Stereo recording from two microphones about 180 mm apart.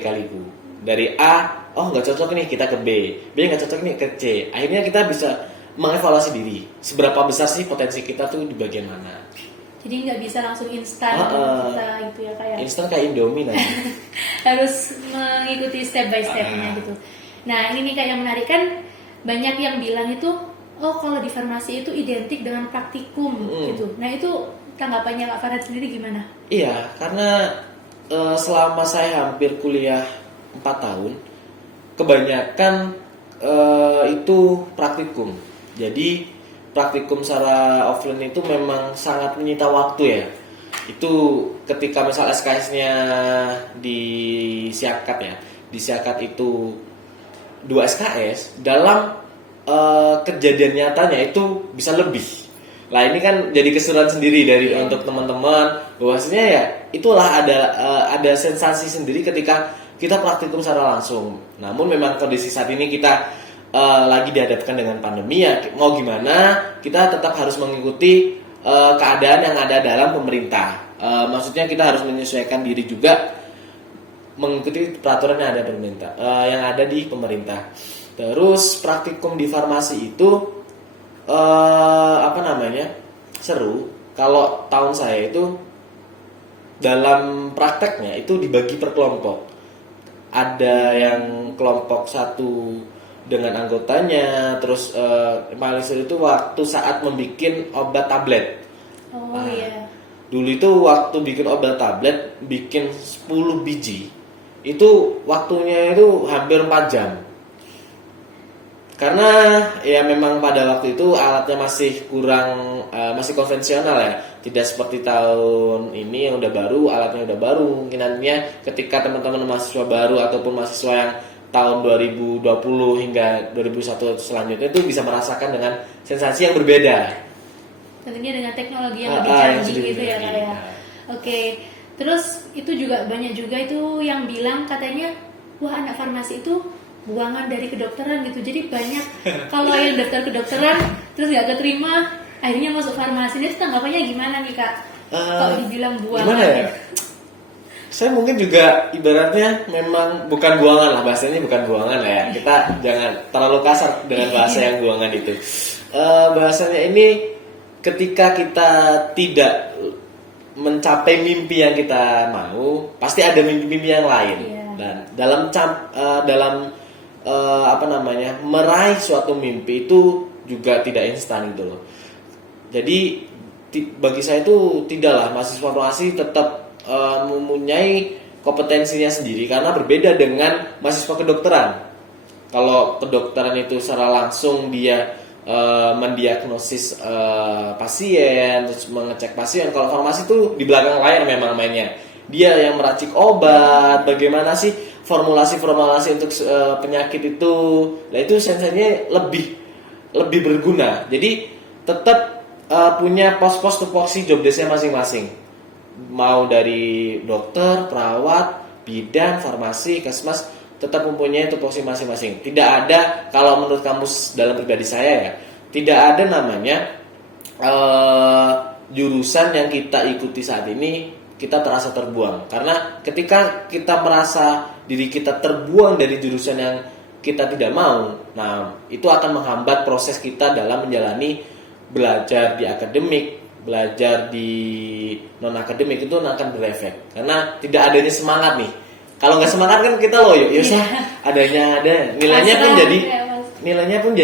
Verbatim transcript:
sekaligus. Dari A, oh nggak cocok nih, kita ke B. B nggak cocok nih, ke C. Akhirnya kita bisa mengevaluasi diri. Seberapa besar sih potensi kita tuh di bagian mana. Jadi nggak bisa langsung instan uh, uh, kita gitu ya kayak. Instan kayak Indomie nanti. Harus mengikuti step by stepnya uh. gitu. Nah ini nih kayak yang menarik kan, banyak yang bilang itu, oh kalau di farmasi itu identik dengan praktikum hmm. gitu. Nah itu tanggapannya Kak Farhan sendiri gimana? Iya, karena uh, selama saya hampir kuliah empat tahun, kebanyakan uh, itu praktikum. Jadi praktikum secara offline itu memang sangat menyita waktu ya. Itu ketika misal S K S-nya disiapkan ya, disiapkan itu dua S K S, dalam uh, kejadian nyatanya itu bisa lebih. Lah ini kan jadi keseruan sendiri dari yeah. untuk teman-teman, bahwasanya ya itulah ada uh, ada sensasi sendiri ketika kita praktikum secara langsung. Namun memang kondisi saat ini kita uh, lagi dihadapkan dengan pandemi ya, mau gimana kita tetap harus mengikuti uh, keadaan yang ada dalam pemerintah. Uh, maksudnya kita harus menyesuaikan diri juga mengikuti peraturan yang ada pemerintah, uh, yang ada di pemerintah. Terus praktikum di farmasi itu uh, apa namanya seru. Kalau tahun saya itu dalam prakteknya itu dibagi per kelompok. Ada yang kelompok satu dengan anggotanya, terus uh, paling seru itu waktu saat membuat obat tablet. Oh nah, iya. Dulu itu waktu bikin obat tablet, bikin sepuluh biji, itu waktunya itu hampir empat jam. Karena ya memang pada waktu itu alatnya masih kurang, uh, masih konvensional ya. Tidak seperti tahun ini yang udah baru, alatnya udah baru. Mungkin nantinya ketika teman-teman mahasiswa baru ataupun mahasiswa yang tahun dua ribu dua puluh hingga dua ribu satu selanjutnya itu bisa merasakan dengan sensasi yang berbeda. Tentunya dengan teknologi yang ah, lebih canggih gitu ya Kak ya. Oke, terus itu juga banyak juga itu yang bilang katanya, wah anak farmasi itu buangan dari kedokteran gitu. Jadi banyak kalau yang daftar kedokteran terus nggak keterima, akhirnya masuk farmasi. Ini tanggapannya gimana nih Kak? Uh, kalau dibilang buangan? Gimana ya? Saya mungkin juga ibaratnya memang bukan buangan lah, bahasanya bukan buangan lah ya. Kita jangan terlalu kasar dengan bahasa yang buangan itu. Uh, bahasanya ini ketika kita tidak mencapai mimpi yang kita mau, pasti ada mimpi-mimpi yang lain. Yeah. Dan dalam uh, dalam uh, apa namanya meraih suatu mimpi itu juga tidak instan gitu loh. Jadi t- bagi saya itu tidaklah, mahasiswa farmasi tetap uh, mempunyai kompetensinya sendiri karena berbeda dengan mahasiswa kedokteran. Kalau kedokteran itu secara langsung dia Uh, mendiagnosis uh, pasien, terus mengecek pasien. Kalau farmasi itu di belakang layar memang mainnya. Dia yang meracik obat, bagaimana sih formulasi-formulasi untuk uh, penyakit itu. Nah itu sensasinya lebih lebih berguna. Jadi tetap uh, punya pos-pos tupoksi job desk-nya masing-masing. Mau dari dokter, perawat, bidan, farmasi, kesmas, tetap mempunyai tupoksi masing-masing. Tidak ada, kalau menurut kamus dalam pribadi saya ya, tidak ada namanya uh, jurusan yang kita ikuti saat ini kita terasa terbuang. Karena ketika kita merasa diri kita terbuang dari jurusan yang kita tidak mau, nah itu akan menghambat proses kita dalam menjalani belajar di akademik, belajar di non akademik, itu akan berefek. Karena tidak adanya semangat nih. Kalau nggak semangat kan kita loyo, ya usah adanya ada nilainya pun jadi nilainya pun jadi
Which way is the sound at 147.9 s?
40° right (ahead or behind).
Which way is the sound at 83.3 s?
40° right (ahead or behind).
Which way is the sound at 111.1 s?
40° right (ahead or behind).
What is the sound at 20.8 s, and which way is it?
A woman's voice, 40° right (ahead or behind).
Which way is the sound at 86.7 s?
40° right (ahead or behind).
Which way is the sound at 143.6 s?
45° right (ahead or behind).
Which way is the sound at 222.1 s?
45° right (ahead or behind).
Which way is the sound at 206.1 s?
40° right (ahead or behind).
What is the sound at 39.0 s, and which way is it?
Speech, 45° right (ahead or behind).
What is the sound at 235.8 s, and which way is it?
Speech, 45° right (ahead or behind).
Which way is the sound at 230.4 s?
40° right (ahead or behind).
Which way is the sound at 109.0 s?
40° right (ahead or behind).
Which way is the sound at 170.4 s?
40° right (ahead or behind).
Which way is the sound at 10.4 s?
40° right (ahead or behind).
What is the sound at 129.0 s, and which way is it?
Speech, 45° right (ahead or behind).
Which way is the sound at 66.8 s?
40° right (ahead or behind).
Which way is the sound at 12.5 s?
45° right (ahead or behind).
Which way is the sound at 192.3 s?
40° right (ahead or behind).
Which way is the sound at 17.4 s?
40° right (ahead or behind).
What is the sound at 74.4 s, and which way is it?
A man's voice, 40° right (ahead or behind).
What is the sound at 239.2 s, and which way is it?
Speech, 45° right (ahead or behind).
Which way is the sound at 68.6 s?
45° right (ahead or behind).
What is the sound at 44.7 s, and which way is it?
Speech, 40° right (ahead or behind).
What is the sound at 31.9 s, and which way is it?
Speech, 40° right (ahead or behind).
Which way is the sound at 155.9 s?
45° right (ahead or behind).